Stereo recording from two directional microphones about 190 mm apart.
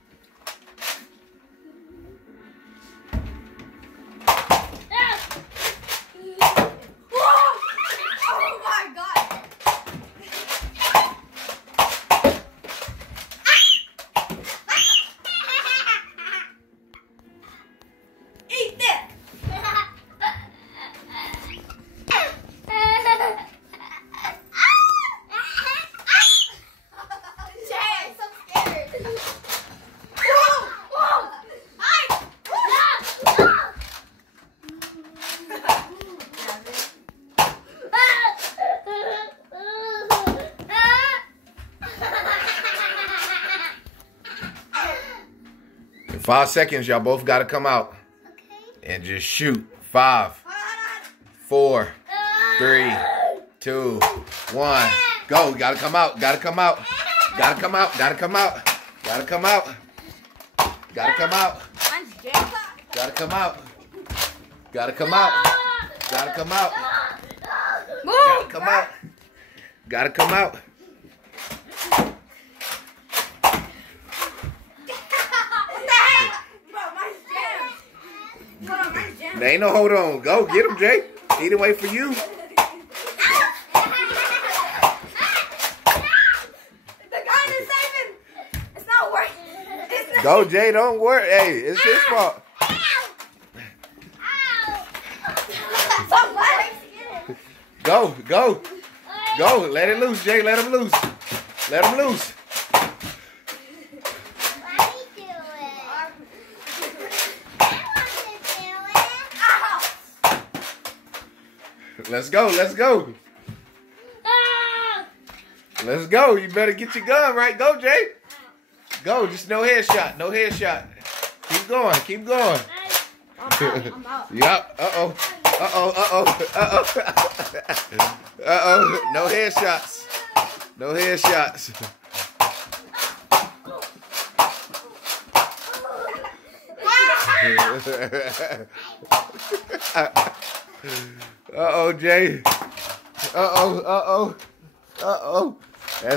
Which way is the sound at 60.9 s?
Centre (ahead or behind).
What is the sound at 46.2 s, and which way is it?
Speech, 5° left (ahead or behind).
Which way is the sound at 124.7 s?
5° left (ahead or behind).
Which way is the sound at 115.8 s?
10° right (ahead or behind).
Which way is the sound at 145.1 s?
20° right (ahead or behind).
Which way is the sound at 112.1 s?
Centre (ahead or behind).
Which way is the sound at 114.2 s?
30° left (ahead or behind).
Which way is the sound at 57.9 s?
10° left (ahead or behind).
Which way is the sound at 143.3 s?
15° left (ahead or behind).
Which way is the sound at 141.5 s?
5° right (ahead or behind).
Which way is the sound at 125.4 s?
10° right (ahead or behind).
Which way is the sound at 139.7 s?
Centre (ahead or behind).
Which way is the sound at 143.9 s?
5° right (ahead or behind).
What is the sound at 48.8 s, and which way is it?
Speech, 10° right (ahead or behind).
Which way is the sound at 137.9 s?
5° right (ahead or behind).